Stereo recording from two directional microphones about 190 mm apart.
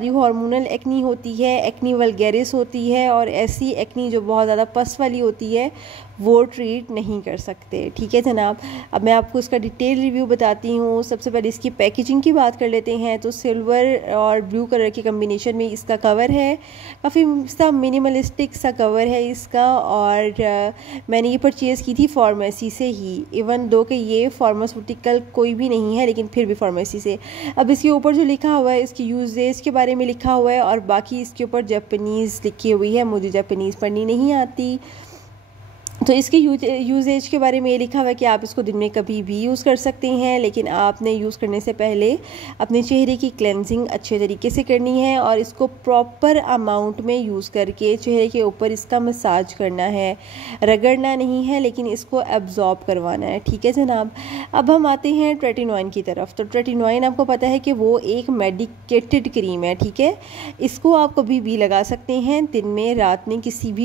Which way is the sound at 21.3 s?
30° right (ahead or behind).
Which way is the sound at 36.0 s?
25° right (ahead or behind).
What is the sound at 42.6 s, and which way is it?
A woman's voice, 30° right (ahead or behind).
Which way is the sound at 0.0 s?
30° right (ahead or behind).